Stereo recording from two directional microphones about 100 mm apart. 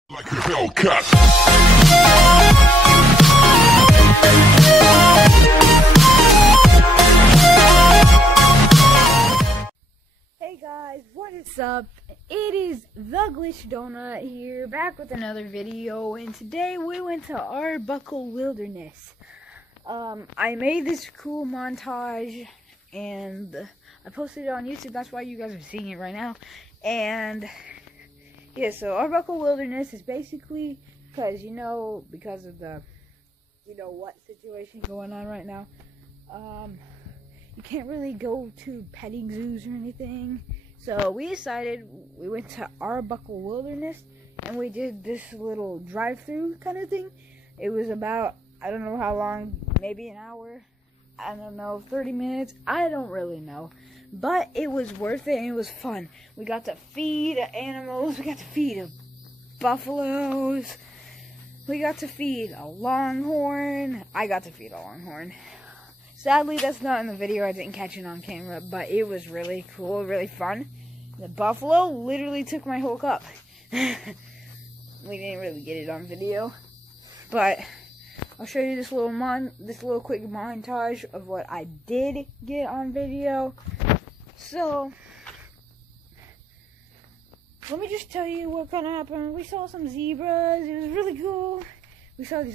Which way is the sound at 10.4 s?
30° right (ahead or behind).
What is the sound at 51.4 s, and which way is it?
A woman's voice, 10° right (ahead or behind).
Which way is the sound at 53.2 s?
Centre (ahead or behind).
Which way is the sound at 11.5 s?
30° right (ahead or behind).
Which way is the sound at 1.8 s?
Centre (ahead or behind).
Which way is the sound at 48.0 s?
20° right (ahead or behind).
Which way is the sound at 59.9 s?
10° right (ahead or behind).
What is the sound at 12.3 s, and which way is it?
Speech, 15° right (ahead or behind).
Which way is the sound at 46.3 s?
20° right (ahead or behind).